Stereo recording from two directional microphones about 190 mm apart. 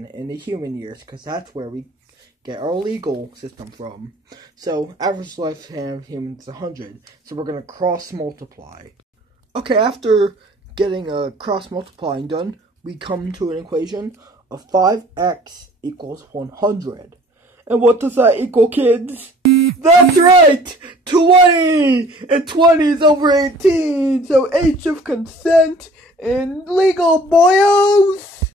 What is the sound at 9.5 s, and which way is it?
Speech, 25° right (ahead or behind).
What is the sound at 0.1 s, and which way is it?
Speech, 25° right (ahead or behind).